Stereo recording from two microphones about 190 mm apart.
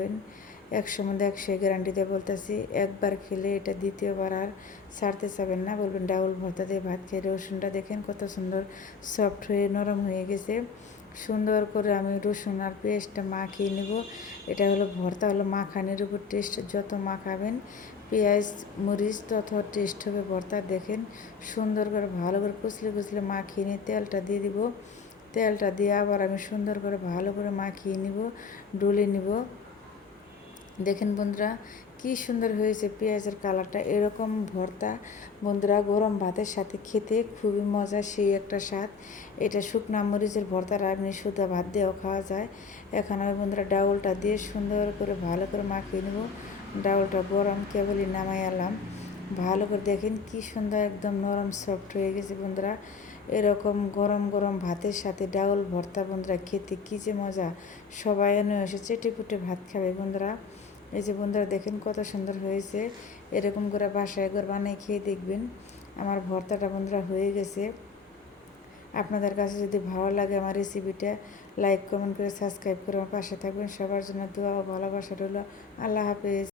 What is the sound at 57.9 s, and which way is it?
A woman's voice, 40° left (ahead or behind).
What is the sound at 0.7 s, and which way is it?
A woman's voice, 45° left (ahead or behind).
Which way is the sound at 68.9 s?
45° left (ahead or behind).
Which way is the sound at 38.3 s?
40° left (ahead or behind).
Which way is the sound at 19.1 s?
45° left (ahead or behind).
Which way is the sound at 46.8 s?
45° left (ahead or behind).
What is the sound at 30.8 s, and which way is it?
A woman's voice, 45° left (ahead or behind).